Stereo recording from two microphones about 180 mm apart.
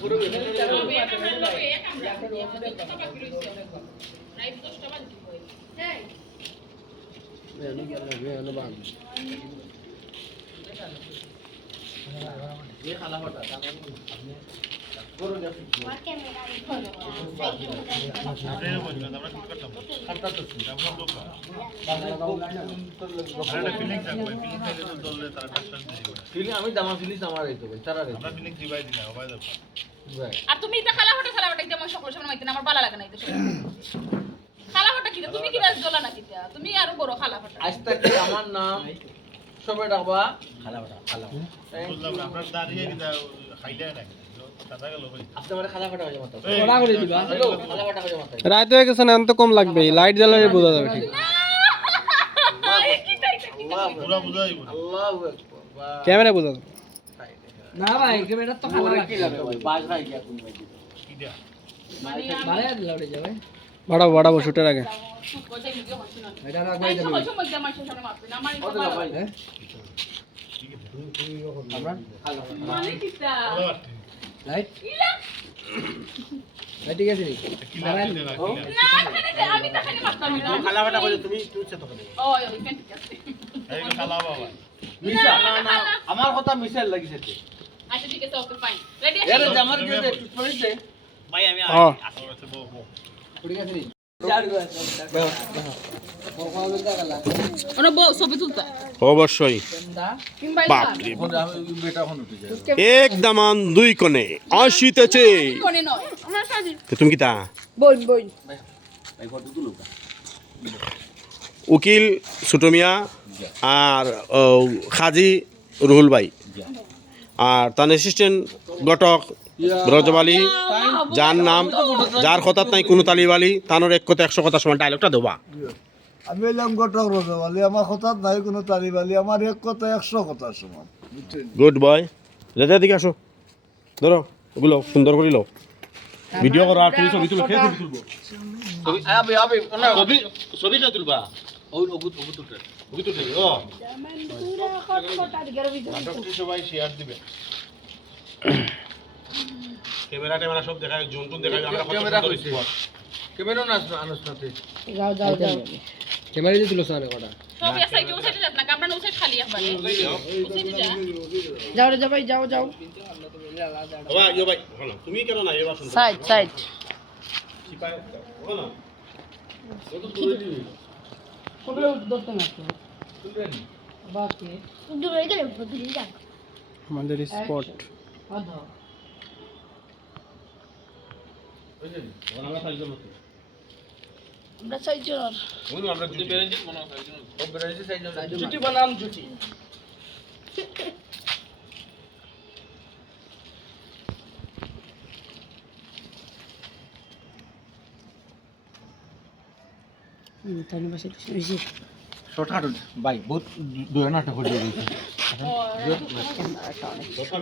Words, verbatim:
আমি দামা ফিলিস আমার এই তো ভাই তারা রে আমরা ফিলিং দিবাই দিলা ভাই দাও ভাই আর তুমি এটা খালা হটা খালা হটা একদম সকল সময় মাইতে আমার ভালো লাগে না এই তো খালা হটা কি তুমি কি রাজ দলা না কিটা তুমি আরো বড় খালা হটা আজ থেকে আমার নাম সবাই ডাকবা খালা হটা খালা বললাম আপনার দাঁড়িয়ে কি খাইলে না কথা গেল ভাই আপনি আমারে খালা হটা হয়ে যাবে ওড়া করে দিবা হ্যালো খালা হটা হয়ে যাবে রাত হয়ে গেছে না তো কম লাগবে লাইট জ্বালালে বোঝা যাবে ঠিক আল্লাহ পুরো বুঝাইব আল্লাহু আকবার ক্যামেরা বোঝা যাবে না ভাই ক্যামেরা তো খালা কি লাগে ভাই বাজ ভাই কি আপনি ভাই কি দা মানে বাড়া লড়ে যাবে বড় বড় শুটের আগে এটা রাখবাই যাবে ওই সময় আমার সামনে মারবে না আমার ওটা ভাই হ্যাঁ আমরা খালা মানে কিটা লাইট ইলা লাইট ঠিক আছে কি না আমি তো খালি মারতাম না খালা বাটা বলে তুমি তুইছে তো করে ও ওই কেন ঠিক আছে এই খালা বাবা মিশা না আমার কথা মিশাল লাগিছে আচ্ছা ঠিক আছে ওকে ফাইন রেডি আছে এর জামার দিয়ে পড়িছে ভাই আমি আসলে আছে বো বো ঠিক আছে নি চার গো আছে বো বো বলতা গলা ওনা বো ছবি তুলতা অবশ্যই বাপ রে বেটা কোন উঠে যায় এক দামান দুই কোণে আসিতেছে কোণে নয় আমরা সাজি তুমি কি তা বই বই ভাই ফটো তুলো উকিল সুটমিয়া আর খাজি রুহুল ভাই আর তার অ্যাসিস্ট্যান্ট ঘটক ব্রজবালি যার নাম যার কথা নাই কোনো তালিবালি তানোর এক কথা একশো কথা সময় ডায়লগটা দেবা আমি এলাম ঘটক ব্রজবালি আমার কথা নাই কোনো তালিবালি আমার এক কথা একশো কথা সময় গুড বয় যেতে দিকে আসো ধরো ওগুলো সুন্দর করে লো ভিডিও করো আর তুমি ছবি তুলো কে ছবি তুলবো ছবি আবে আবে ছবি ছবি না তুলবা ও ওগুত ওগুত তুলতে ওগুত তুলতে ও জামানপুরা খটখটার গরবি নাটকটি সবাই শেয়ার দিবে ক্যামেরা ক্যামেরা সব দেখায় জুম টুম দেখায় আমরা কত সুন্দর হইছে ক্যামেরা না আনুষ্ঠাতে যাও যাও যাও ক্যামেরা দিয়ে তুলো সারে কটা সব এই সাইডে ও সাইডে যাত না আমরা ও সাইড খালি আসবানে যাও রে ভাই যাও যাও বাবা ইয়ো ভাই হলো তুমি কেন না এবার সুন্দর সাইড সাইড সিপাই হলো কত তুলে দিবি কোবলে দত্ত না তো তুলে নি বাকি দূরে গেলে বদলি যা আমাদের স্পট আধা বুঝলেন আমরা সাইজ করতে আমরা সাইজ কর ওই আমরা জুটি বেরেজি বানাও সাইজ ও বেরেজি সাইজ জুটি বানাম জুটি তানি বাসে বেশি শর্ট হাট ভাই বহুত দুই নাটক হয়ে গেছে ও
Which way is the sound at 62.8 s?
65° left (ahead or behind).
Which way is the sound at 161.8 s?
45° right (ahead or behind).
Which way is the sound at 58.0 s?
65° left (ahead or behind).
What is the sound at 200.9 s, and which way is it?
Speech, 75° left (ahead or behind).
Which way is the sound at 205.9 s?
50° left (ahead or behind).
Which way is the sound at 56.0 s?
15° left (ahead or behind).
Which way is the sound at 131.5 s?
10° left (ahead or behind).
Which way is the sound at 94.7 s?
30° left (ahead or behind).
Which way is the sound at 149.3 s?
25° right (ahead or behind).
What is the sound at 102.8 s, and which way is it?
A man's voice, 5° left (ahead or behind).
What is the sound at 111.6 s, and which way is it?
A man's voice, 5° left (ahead or behind).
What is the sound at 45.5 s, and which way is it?
A woman's voice, 5° right (ahead or behind).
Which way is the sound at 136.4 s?
45° left (ahead or behind).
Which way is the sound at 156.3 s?
75° left (ahead or behind).